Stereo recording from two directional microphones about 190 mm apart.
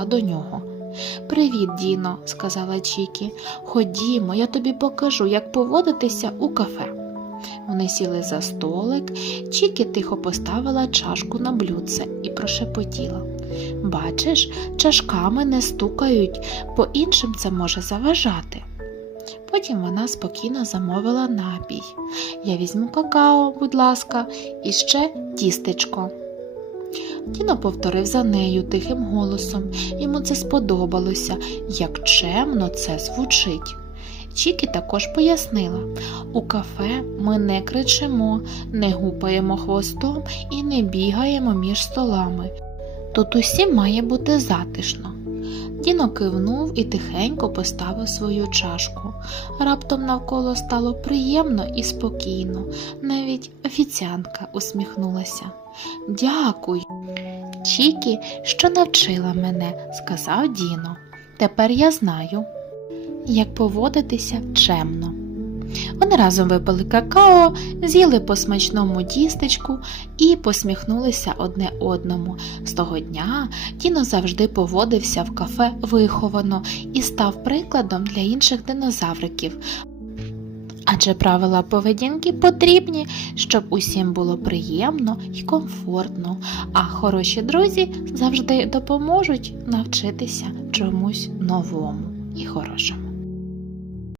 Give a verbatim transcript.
до нього. «Привіт, Діно», – сказала Чікі. «Ходімо, я тобі покажу, як поводитися у кафе». Вони сіли за столик, Чікі тихо поставила чашку на блюдце і прошепотіла. «Бачиш, чашками не стукають, по іншим це може заважати». Потім вона спокійно замовила напій. «Я візьму какао, будь ласка, і ще тістечко». Діно повторив за нею тихим голосом. Йому це сподобалося, як чемно це звучить. Чікі також пояснила. «У кафе ми не кричимо, не гупаємо хвостом і не бігаємо між столами. Тут усім має бути затишно». Діно кивнув і тихенько поставив свою чашку. Раптом навколо стало приємно і спокійно. Навіть офіціантка усміхнулася. «Дякую, Чікі, що навчила мене», – сказав Діно. «Тепер я знаю, як поводитися чемно». Вони разом випили какао, з'їли по смачному тістечку і посміхнулися одне одному. З того дня Діно завжди поводився в кафе виховано і став прикладом для інших динозавриків. Адже правила поведінки потрібні, щоб усім було приємно і комфортно, а хороші друзі завжди допоможуть навчитися чомусь новому і хорошому.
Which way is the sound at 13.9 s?
40° right (ahead or behind).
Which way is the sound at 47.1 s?
35° right (ahead or behind).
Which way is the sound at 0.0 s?
30° right (ahead or behind).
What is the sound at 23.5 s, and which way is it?
A woman's voice, 35° right (ahead or behind).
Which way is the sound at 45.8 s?
30° right (ahead or behind).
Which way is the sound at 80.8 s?
45° right (ahead or behind).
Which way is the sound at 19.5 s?
30° right (ahead or behind).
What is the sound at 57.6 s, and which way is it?
A woman's voice, 45° right (ahead or behind).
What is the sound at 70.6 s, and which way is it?
A woman's voice, 40° right (ahead or behind).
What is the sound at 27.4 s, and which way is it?
A woman's voice, 30° right (ahead or behind).